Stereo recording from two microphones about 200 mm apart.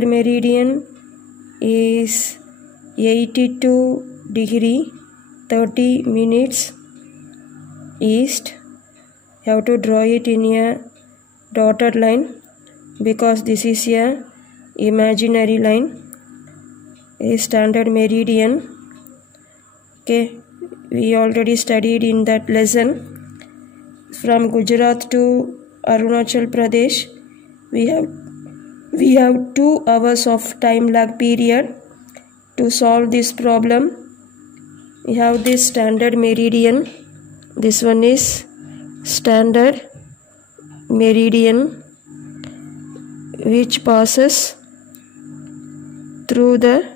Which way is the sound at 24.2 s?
45° left (ahead or behind).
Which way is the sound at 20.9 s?
45° left (ahead or behind).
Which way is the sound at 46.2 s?
45° left (ahead or behind).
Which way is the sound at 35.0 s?
50° left (ahead or behind).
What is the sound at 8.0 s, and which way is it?
Speech, 40° left (ahead or behind).